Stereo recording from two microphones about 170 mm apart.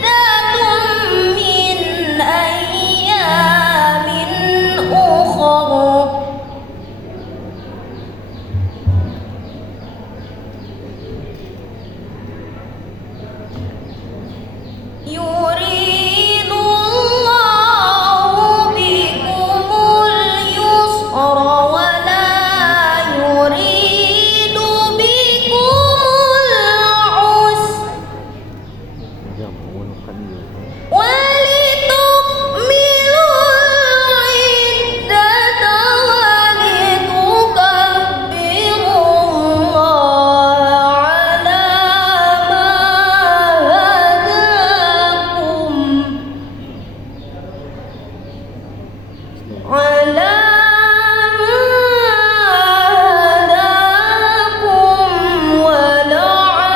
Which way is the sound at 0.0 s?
30° right (ahead or behind).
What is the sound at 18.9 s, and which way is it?
Music, 30° right (ahead or behind).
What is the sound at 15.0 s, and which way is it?
Music, 30° right (ahead or behind).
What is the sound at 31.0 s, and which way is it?
Music, 25° right (ahead or behind).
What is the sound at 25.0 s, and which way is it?
Female singing, 30° right (ahead or behind).